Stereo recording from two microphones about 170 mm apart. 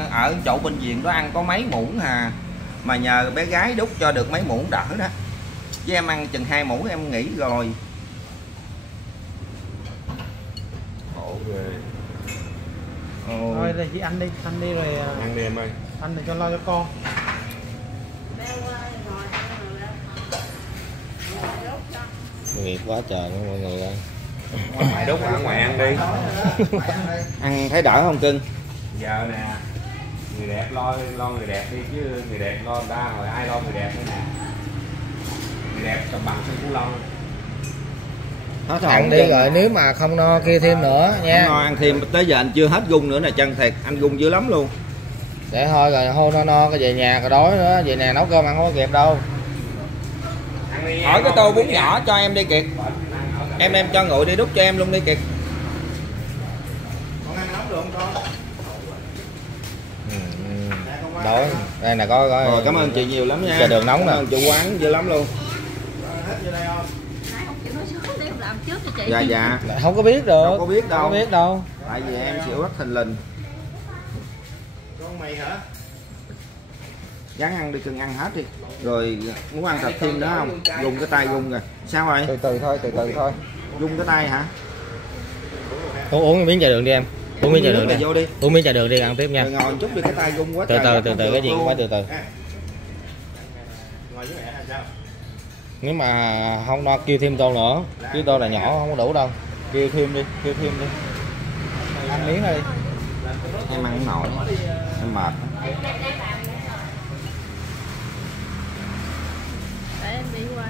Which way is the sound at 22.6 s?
40° right (ahead or behind).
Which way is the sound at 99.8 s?
30° right (ahead or behind).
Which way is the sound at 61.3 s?
55° right (ahead or behind).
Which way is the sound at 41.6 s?
35° right (ahead or behind).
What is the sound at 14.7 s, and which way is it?
Speech, 30° right (ahead or behind).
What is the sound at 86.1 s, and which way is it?
Speech, 50° right (ahead or behind).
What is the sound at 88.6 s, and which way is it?
A man's voice, 55° right (ahead or behind).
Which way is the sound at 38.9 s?
60° right (ahead or behind).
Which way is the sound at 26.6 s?
45° right (ahead or behind).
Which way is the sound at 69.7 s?
50° right (ahead or behind).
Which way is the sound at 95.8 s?
45° right (ahead or behind).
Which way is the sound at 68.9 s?
25° right (ahead or behind).